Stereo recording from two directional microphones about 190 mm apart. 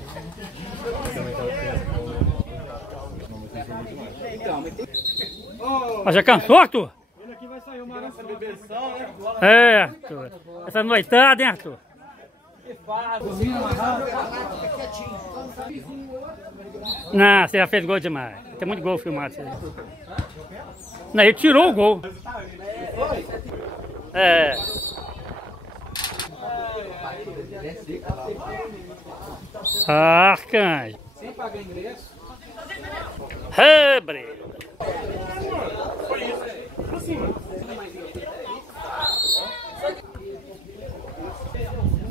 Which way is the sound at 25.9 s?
25° left (ahead or behind).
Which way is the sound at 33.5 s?
Centre (ahead or behind).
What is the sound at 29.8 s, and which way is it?
Speech, 10° right (ahead or behind).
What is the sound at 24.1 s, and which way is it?
Speech, 5° right (ahead or behind).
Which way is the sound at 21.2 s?
5° right (ahead or behind).